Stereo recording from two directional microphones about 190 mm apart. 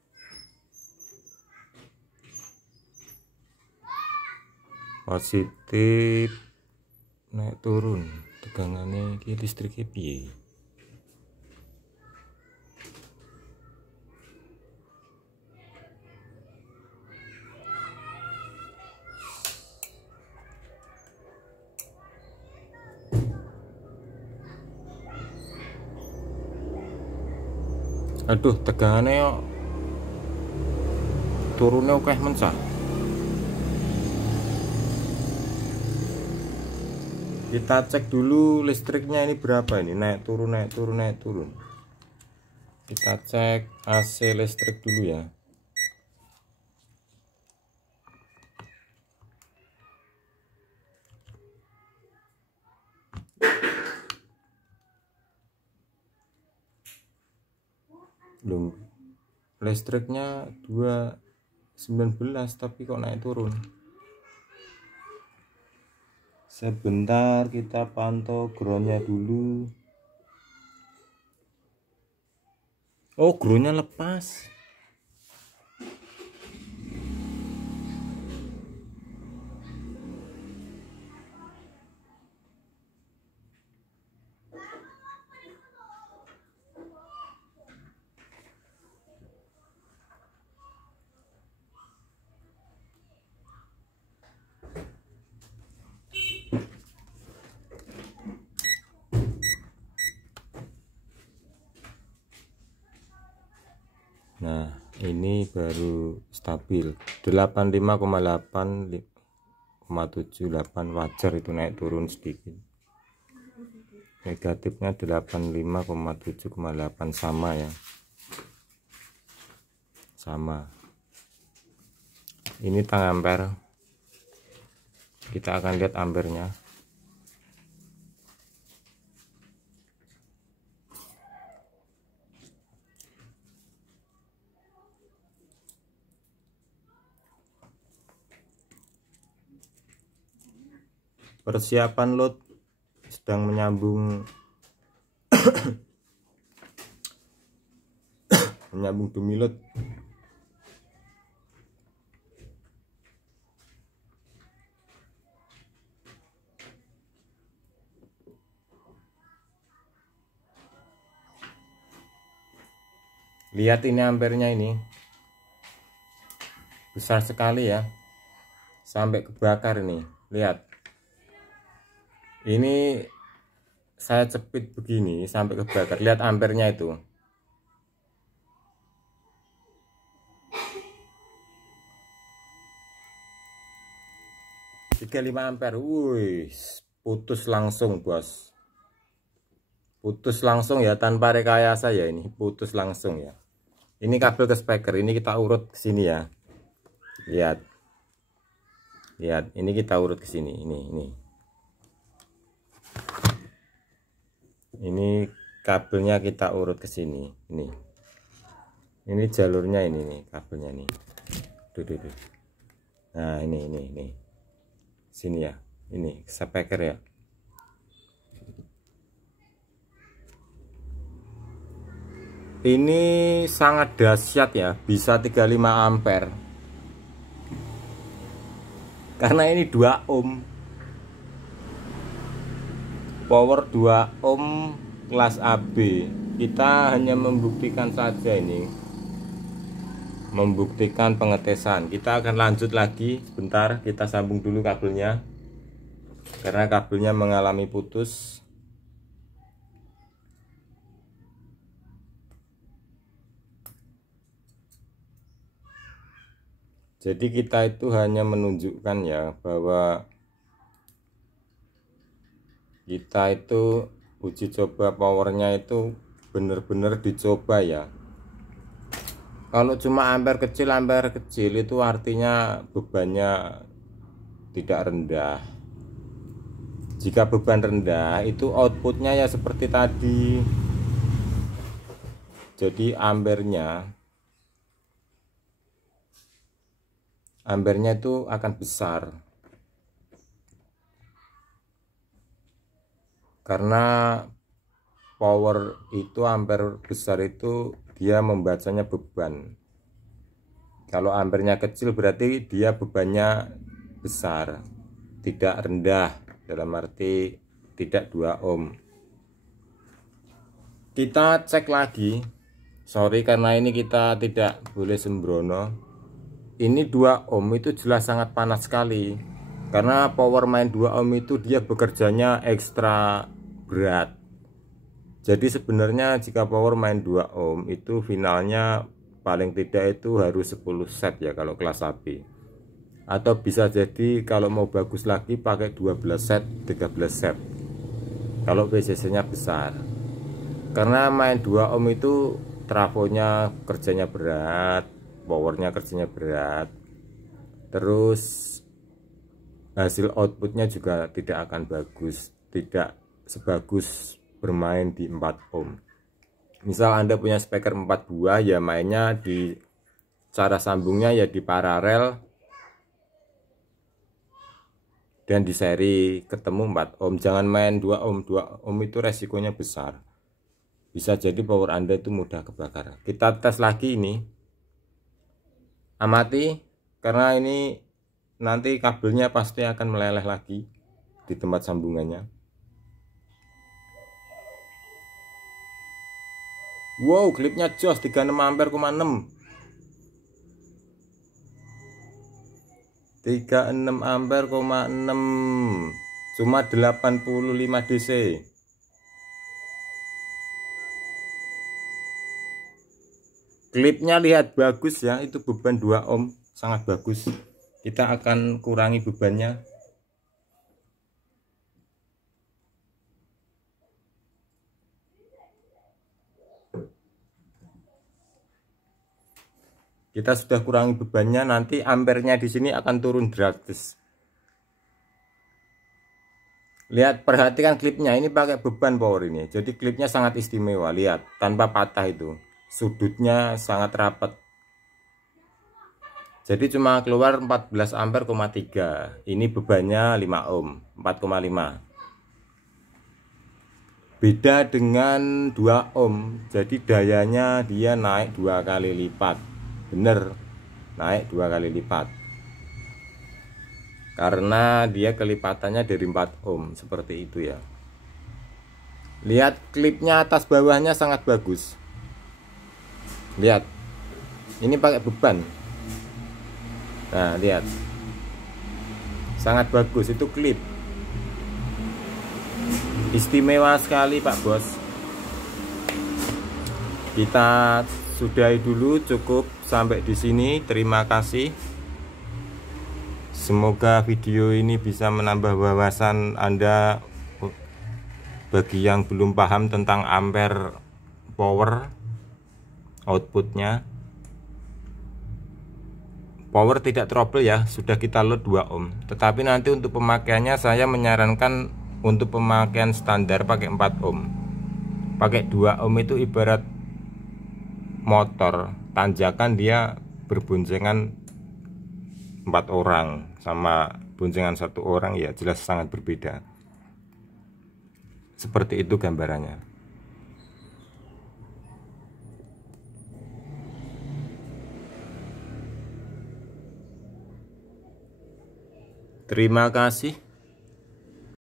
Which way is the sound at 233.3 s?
25° right (ahead or behind).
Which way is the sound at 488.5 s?
Centre (ahead or behind).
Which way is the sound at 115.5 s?
10° right (ahead or behind).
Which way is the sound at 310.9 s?
25° right (ahead or behind).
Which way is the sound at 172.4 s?
15° right (ahead or behind).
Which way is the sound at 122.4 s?
10° right (ahead or behind).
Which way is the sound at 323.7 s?
10° right (ahead or behind).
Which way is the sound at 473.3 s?
10° right (ahead or behind).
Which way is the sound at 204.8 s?
10° right (ahead or behind).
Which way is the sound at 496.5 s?
Centre (ahead or behind).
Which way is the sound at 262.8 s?
25° right (ahead or behind).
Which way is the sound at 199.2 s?
15° right (ahead or behind).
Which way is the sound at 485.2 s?
Centre (ahead or behind).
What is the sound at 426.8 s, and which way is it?
Speech, 15° right (ahead or behind).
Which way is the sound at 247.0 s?
20° right (ahead or behind).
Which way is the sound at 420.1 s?
10° right (ahead or behind).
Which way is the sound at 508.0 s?
5° left (ahead or behind).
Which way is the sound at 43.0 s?
30° right (ahead or behind).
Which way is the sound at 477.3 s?
10° right (ahead or behind).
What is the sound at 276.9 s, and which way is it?
Speech, 20° right (ahead or behind).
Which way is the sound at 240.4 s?
30° right (ahead or behind).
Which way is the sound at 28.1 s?
25° right (ahead or behind).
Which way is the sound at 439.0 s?
10° right (ahead or behind).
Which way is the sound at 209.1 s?
15° right (ahead or behind).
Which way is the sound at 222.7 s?
15° right (ahead or behind).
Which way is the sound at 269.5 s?
20° right (ahead or behind).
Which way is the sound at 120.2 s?
15° right (ahead or behind).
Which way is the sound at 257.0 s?
25° right (ahead or behind).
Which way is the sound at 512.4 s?
5° left (ahead or behind).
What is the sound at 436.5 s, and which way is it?
Speech, 10° right (ahead or behind).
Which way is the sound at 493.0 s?
5° left (ahead or behind).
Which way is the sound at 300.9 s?
20° right (ahead or behind).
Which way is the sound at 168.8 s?
15° right (ahead or behind).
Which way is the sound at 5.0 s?
15° right (ahead or behind).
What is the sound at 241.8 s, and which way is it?
Speech, 5° right (ahead or behind).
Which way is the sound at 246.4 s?
Centre (ahead or behind).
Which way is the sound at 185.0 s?
20° right (ahead or behind).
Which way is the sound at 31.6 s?
25° right (ahead or behind).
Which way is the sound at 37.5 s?
20° right (ahead or behind).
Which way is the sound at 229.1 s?
20° right (ahead or behind).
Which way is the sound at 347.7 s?
10° right (ahead or behind).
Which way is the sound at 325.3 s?
15° right (ahead or behind).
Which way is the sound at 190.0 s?
20° right (ahead or behind).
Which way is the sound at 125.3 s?
5° right (ahead or behind).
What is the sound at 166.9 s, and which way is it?
Speech, 15° right (ahead or behind).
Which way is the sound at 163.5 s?
20° right (ahead or behind).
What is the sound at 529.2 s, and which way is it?
Speech, 5° left (ahead or behind).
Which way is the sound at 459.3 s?
15° right (ahead or behind).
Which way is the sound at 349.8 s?
15° right (ahead or behind).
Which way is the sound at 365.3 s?
10° right (ahead or behind).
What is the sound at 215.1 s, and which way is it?
Speech, 15° right (ahead or behind).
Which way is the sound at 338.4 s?
15° right (ahead or behind).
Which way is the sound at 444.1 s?
20° right (ahead or behind).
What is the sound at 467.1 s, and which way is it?
Speech, 15° right (ahead or behind).